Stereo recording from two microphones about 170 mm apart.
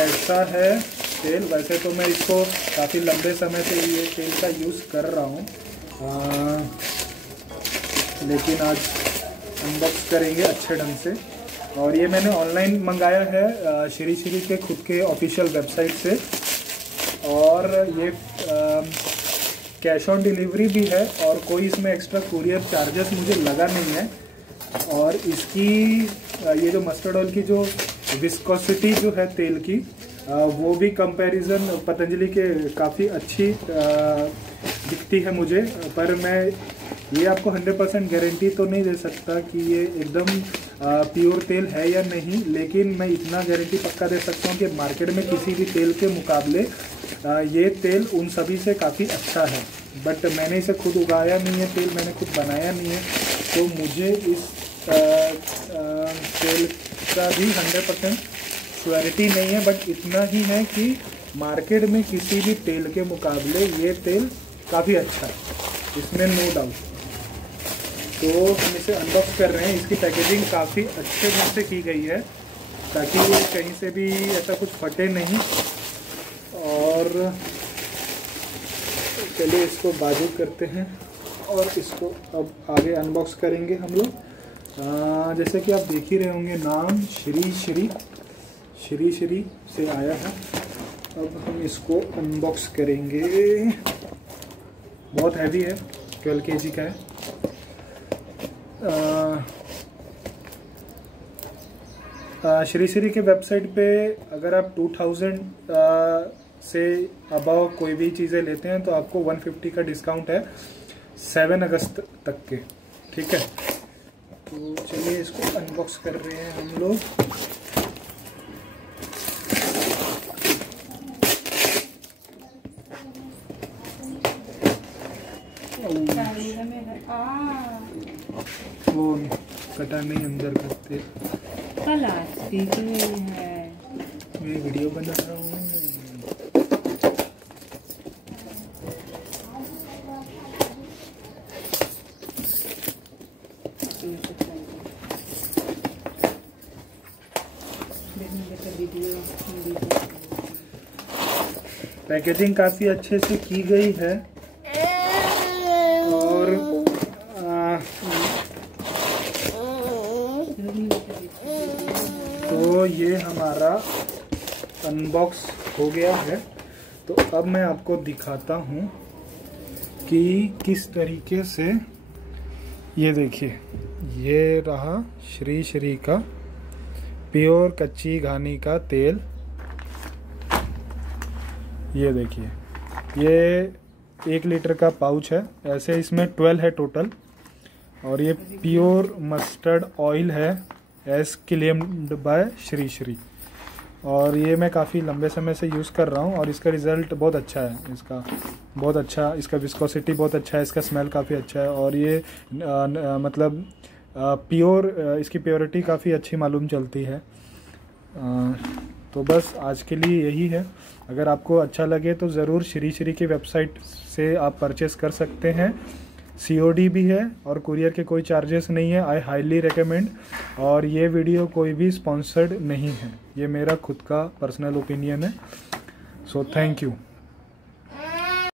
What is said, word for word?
ऐसा है तेल। वैसे तो मैं इसको काफ़ी लंबे समय से ये तेल का यूज़ कर रहा हूँ, लेकिन आज अनबॉक्स करेंगे अच्छे ढंग से। और ये मैंने ऑनलाइन मंगाया है श्री श्री के खुद के ऑफिशियल वेबसाइट से, और ये कैश ऑन डिलीवरी भी है और कोई इसमें एक्स्ट्रा कुरियर चार्जेस मुझे लगा नहीं है। और इसकी ये जो मस्टर्ड ऑयल की जो विस्कोसिटी जो है तेल की, वो भी कंपैरिजन पतंजलि के काफ़ी अच्छी दिखती है मुझे। पर मैं ये आपको हंड्रेड परसेंट गारंटी तो नहीं दे सकता कि ये एकदम प्योर तेल है या नहीं, लेकिन मैं इतना गारंटी पक्का दे सकता हूँ कि मार्केट में किसी भी तेल के मुकाबले ये तेल उन सभी से काफ़ी अच्छा है। बट मैंने इसे खुद उगाया नहीं है तेल, मैंने खुद बनाया नहीं है, तो मुझे इस आ, आ, तेल का भी हंड्रेड परसेंट श्योरिटी नहीं है। बट इतना ही है कि मार्केट में किसी भी तेल के मुकाबले ये तेल काफ़ी अच्छा है, इसमें नो डाउट। तो हम इसे अनबॉक्स कर रहे हैं। इसकी पैकेजिंग काफ़ी अच्छे ढंग से की गई है ताकि ये कहीं से भी ऐसा कुछ फटे नहीं। और चलिए इसको बाजू करते हैं और इसको अब आगे अनबॉक्स करेंगे हम लोग। जैसे कि आप देख ही रहे होंगे, नाम श्री श्री श्री श्री से आया है। अब हम इसको अनबॉक्स करेंगे। बहुत हैवी है, ट्वेल्व के जी का है। आ, आ, श्री श्री के वेबसाइट पे अगर आप टू थाउजेंड से अबव कोई भी चीज़ें लेते हैं तो आपको वन फिफ्टी का डिस्काउंट है सेवन अगस्त तक के, ठीक है। तो चलिए इसको अनबॉक्स कर रहे हैं हम लोग। वो कटा नहीं अंदर करते, प्लास्टिक में है। मैं वीडियो बना रहा हूँ। पैकेजिंग काफ़ी अच्छे से की गई है और आ, तो ये हमारा अनबॉक्स हो गया है। तो अब मैं आपको दिखाता हूँ कि किस तरीके से, ये देखिए, ये रहा श्री श्री का प्योर कच्ची घानी का तेल। ये देखिए, ये एक लीटर का पाउच है। ऐसे इसमें ट्वेल्व है टोटल। और ये प्योर मस्टर्ड ऑयल है as claimed by Shri Shri. और ये मैं काफ़ी लंबे समय से यूज़ कर रहा हूँ और इसका रिज़ल्ट बहुत अच्छा है। इसका बहुत अच्छा, इसका विस्कोसिटी बहुत अच्छा है, इसका स्मेल काफ़ी अच्छा है। और ये आ, आ, मतलब प्योर, इसकी प्योरिटी काफ़ी अच्छी मालूम चलती है। आ, तो बस आज के लिए यही है। अगर आपको अच्छा लगे तो ज़रूर श्री श्री की वेबसाइट से आप परचेस कर सकते हैं। सीओडी भी है और कुरियर के कोई चार्जेस नहीं है। I highly recommend. और ये वीडियो कोई भी स्पॉन्सर्ड नहीं है, ये मेरा खुद का पर्सनल ओपिनियन है। So thank you.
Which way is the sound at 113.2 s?
5° right (ahead or behind).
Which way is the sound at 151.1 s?
30° right (ahead or behind).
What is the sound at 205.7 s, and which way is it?
Speech, 5° right (ahead or behind).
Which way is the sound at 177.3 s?
25° right (ahead or behind).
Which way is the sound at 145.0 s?
5° right (ahead or behind).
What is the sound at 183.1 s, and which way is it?
Speech, centre (ahead or behind).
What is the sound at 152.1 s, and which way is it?
Speech, 5° left (ahead or behind).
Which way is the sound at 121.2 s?
Centre (ahead or behind).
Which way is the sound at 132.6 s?
Centre (ahead or behind).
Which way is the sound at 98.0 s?
5° right (ahead or behind).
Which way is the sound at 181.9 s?
10° right (ahead or behind).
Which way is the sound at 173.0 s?
20° right (ahead or behind).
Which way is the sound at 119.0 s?
Centre (ahead or behind).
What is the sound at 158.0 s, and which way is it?
Zipper, 30° right (ahead or behind).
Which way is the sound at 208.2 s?
5° right (ahead or behind).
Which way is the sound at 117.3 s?
30° right (ahead or behind).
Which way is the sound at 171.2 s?
20° right (ahead or behind).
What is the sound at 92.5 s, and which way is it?
Speech, 5° left (ahead or behind).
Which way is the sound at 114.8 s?
Centre (ahead or behind).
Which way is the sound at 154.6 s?
40° left (ahead or behind).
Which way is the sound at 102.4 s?
15° left (ahead or behind).